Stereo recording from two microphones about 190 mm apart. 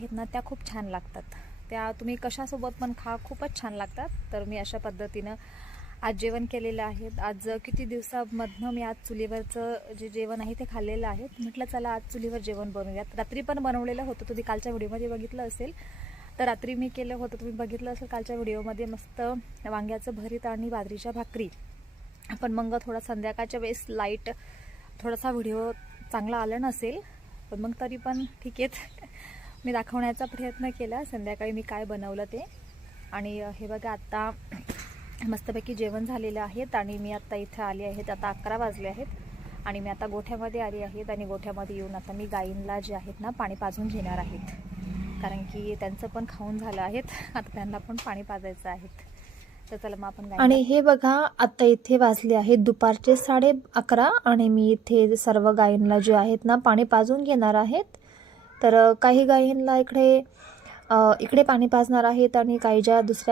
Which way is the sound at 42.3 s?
5° right (ahead or behind).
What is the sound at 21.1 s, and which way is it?
Speech, 5° right (ahead or behind).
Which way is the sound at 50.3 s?
25° right (ahead or behind).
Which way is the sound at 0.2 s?
5° right (ahead or behind).